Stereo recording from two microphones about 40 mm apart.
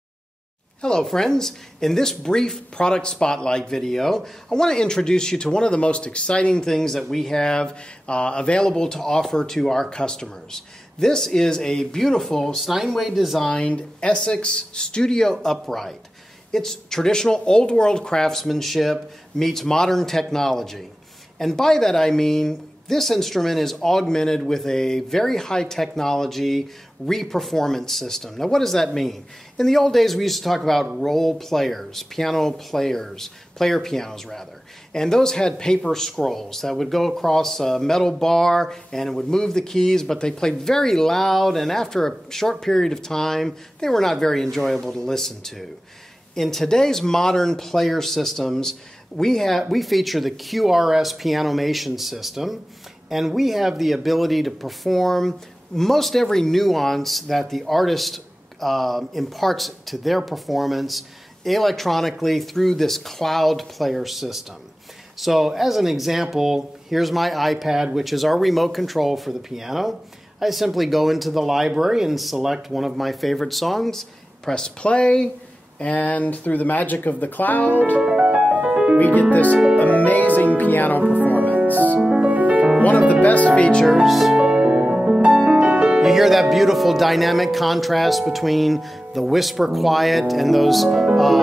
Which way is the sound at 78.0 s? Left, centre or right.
Right.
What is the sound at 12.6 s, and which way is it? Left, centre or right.
Speech, centre.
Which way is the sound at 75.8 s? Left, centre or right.
Left.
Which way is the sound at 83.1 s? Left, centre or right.
Left.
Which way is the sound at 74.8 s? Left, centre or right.
Left.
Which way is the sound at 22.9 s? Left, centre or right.
Centre.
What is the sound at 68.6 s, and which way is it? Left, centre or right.
Speech, centre.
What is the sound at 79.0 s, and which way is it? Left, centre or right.
Speech, left.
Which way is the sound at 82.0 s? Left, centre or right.
Centre.